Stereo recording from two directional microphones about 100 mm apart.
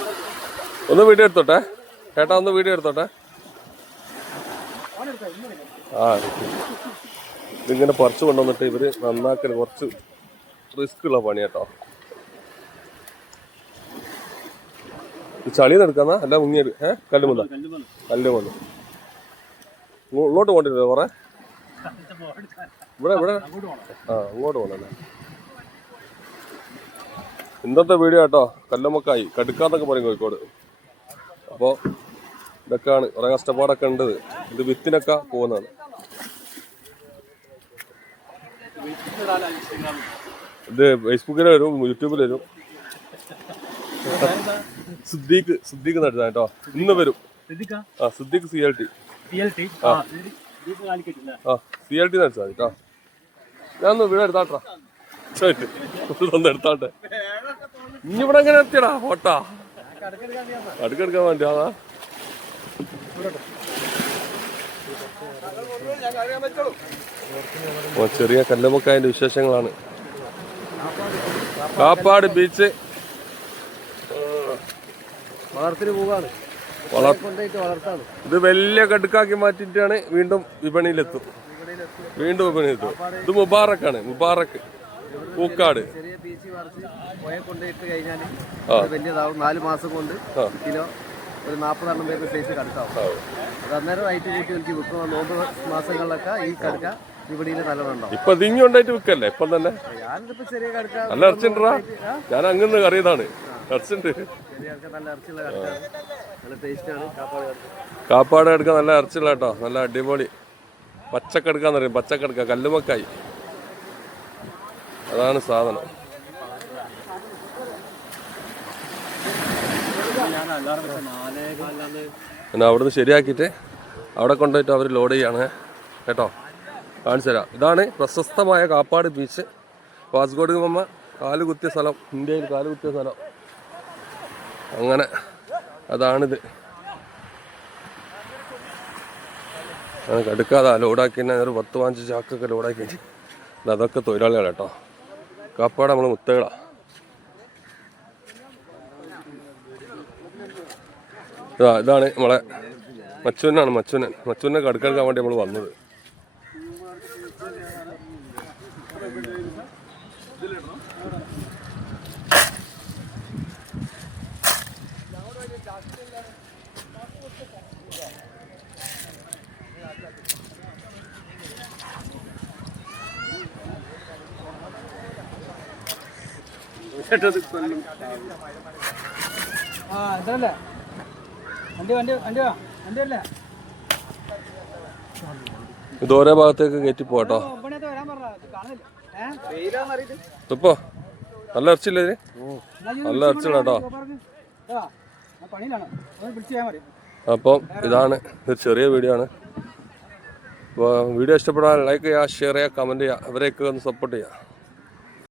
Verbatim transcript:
ഒന്ന് വീഡിയോ എടുത്തോട്ടെ ചേട്ടാ, ഒന്ന് വീഡിയോ എടുത്തോട്ടെ. ആ ഇതിങ്ങനെ പറിച്ചു കൊണ്ടുവന്നിട്ട് ഇവര് നന്നാക്കൽ കുറച്ച് റിസ്ക് ഉള്ള പണി കേട്ടോ. ചളിന്ന് എടുക്കാന്നാ അല്ല മുങ്ങിയത്? ഏഹ് കല്ലുമല്ല കല്ലുമല്ല ഇങ്ങോട്ട് പോണ്ടില്ല കുറെ ഇവിടെ ഇവിടെ ആ അങ്ങോട്ട് പോകണല്ലേ. ഇന്നത്തെ വീഡിയോ കേട്ടോ കല്ലുമ്മക്കായി കടുക്കാന്നൊക്കെ പറയും കോഴിക്കോട്. അപ്പോൾ ഇതൊക്കെയാണ് കുറെ കഷ്ടപ്പാടൊക്കെ ഉണ്ട്. ഇത് വിത്തിനൊക്കെ പോകുന്നതാണ്. ഇത് ഫേസ്ബുക്കിൽ വരും, യൂട്യൂബിൽ വരും. സിദ്ദീഖ് സിദ്ദീഖ് നടത്താൻ കേട്ടോ ഇന്ന് വരും. ആ സിദ്ദീഖ് സി എൽ ടി ആ സി എൽ ടി നടിച്ചാൽ കേട്ടോ. ഞാനൊന്ന് വീട് എടുത്താട്ടാ ഒന്ന് എടുത്താട്ടെ. ഇനി ഇവിടെ എങ്ങനെ എത്തിയടാ ഫോട്ടാ അടുക്കെടുക്കാൻ വേണ്ടി അതാ ചെറിയ കല്ലുമ്മക്കായന്റെ വിശേഷങ്ങളാണ്. കാപ്പാട് ബീച്ച് വളർത്തിന് പോകാണ്. ഇത് വലിയ കടുക്കാക്കി മാറ്റിട്ടാണ് വീണ്ടും വിപണിയിലെത്തും. വീണ്ടും വിപണിയിലെത്തും. ഇത് മുബാറക്കാണ്, മുബാറക്ക് പൂക്കാട്. നാല് മാസം കൊണ്ട് കിലോ ഒരു നാൽപ്പതെണ്ണം പേർക്ക് സൈസ് കടുക്കാവും. അത് അന്നേരം റൈറ്റ് കൂട്ടി എനിക്ക് വിൽക്കും. നോമ്പ് മാസങ്ങളിലൊക്കെ ഈ കടുക്ക വിപണിയിൽ നല്ലതുണ്ടാവും. ഇപ്പൊ തിങ്ങുണ്ടായിട്ട് വിൽക്കല്ലേ ഇപ്പം തന്നെ? ഞാനിപ്പോ ചെറിയ കടുക്ക നല്ല ഇറച്ചിണ്ടാ. ഞാൻ അങ്ങനെ അറിയതാണ് ഇറച്ചിണ്ട്. നല്ല ഇറച്ചിയുള്ള കടുക്കാണ്, നല്ല ടേസ്റ്റാണ്. കാപ്പാട് കാപ്പാട് കടുക്ക നല്ല ഇറച്ചിയുള്ള കേട്ടോ, നല്ല അടിപൊളി പച്ചക്കടുക്കാന്ന് പറയും. പച്ചക്കടുക്ക കല്ലുമ്മക്കായി അതാണ് സാധനം. പിന്നെ അവിടുന്ന് ശരിയാക്കിയിട്ട് അവിടെ കൊണ്ടുപോയിട്ട് അവർ ലോഡ് ചെയ്യാണ് കേട്ടോ. കാണിച്ചു തരാം. ഇതാണ് പ്രശസ്തമായ കാപ്പാട് ബീച്ച്. വാസ്കോഡ് ഗാമ കാലുകുത്തിയ സ്ഥലം, ഇന്ത്യയിൽ കാലുകുത്തിയ സ്ഥലം. അങ്ങനെ അതാണിത്. അങ്ങനെ കടുക്കാതെ ലോഡാക്കി ഒരു പത്ത് പതിനഞ്ച് ചാക്കൊക്കെ ലോഡാക്കി. അതൊക്കെ തൊഴിലാളികളാണ് കേട്ടോ. കാപ്പാട് നമ്മൾ മുത്തകളാ. ഇതാ ഇതാണ് നമ്മളെ മച്ചൂനാണ്. മച്ചൂനൻ മച്ചൂനെ കടുക്കെടുക്കാൻ വേണ്ടി നമ്മൾ വന്നത്. ആ ഇതല്ലേ വണ്ടി വണ്ടി വണ്ടി വണ്ടി അല്ലേ? ഇത് ഓരോ ഭാഗത്തേക്ക് കയറ്റി പോട്ടോ. ഇപ്പൊ നല്ല ഇറച്ചില്ലേ? നല്ല ഇറച്ചില്ല കേട്ടോ. അപ്പം ഇതാണ് ഒരു ചെറിയ വീഡിയോ ആണ്. അപ്പോൾ വീഡിയോ ഇഷ്ടപ്പെടാൻ ലൈക്ക് ചെയ്യുക, ഷെയർ ചെയ്യുക, കമൻറ്റ് ചെയ്യുക. അവരെയൊക്കെ ഒന്ന് സപ്പോർട്ട് ചെയ്യുക.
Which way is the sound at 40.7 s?
10° left (ahead or behind).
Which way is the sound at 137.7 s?
10° right (ahead or behind).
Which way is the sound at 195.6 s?
40° left (ahead or behind).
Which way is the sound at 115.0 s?
10° right (ahead or behind).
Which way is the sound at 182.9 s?
60° left (ahead or behind).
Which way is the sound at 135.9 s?
15° right (ahead or behind).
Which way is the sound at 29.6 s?
20° left (ahead or behind).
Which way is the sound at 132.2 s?
15° right (ahead or behind).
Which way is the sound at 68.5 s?
15° left (ahead or behind).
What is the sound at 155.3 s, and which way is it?
A man's voice, 15° right (ahead or behind).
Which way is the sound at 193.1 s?
5° left (ahead or behind).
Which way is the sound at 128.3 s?
60° right (ahead or behind).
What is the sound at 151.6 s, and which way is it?
A man's voice, 5° right (ahead or behind).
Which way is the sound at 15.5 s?
30° left (ahead or behind).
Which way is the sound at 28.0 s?
30° left (ahead or behind).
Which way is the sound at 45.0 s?
25° left (ahead or behind).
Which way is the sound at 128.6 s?
35° right (ahead or behind).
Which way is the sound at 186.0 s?
Centre (ahead or behind).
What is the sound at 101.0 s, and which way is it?
Speech, 10° left (ahead or behind).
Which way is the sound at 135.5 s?
30° right (ahead or behind).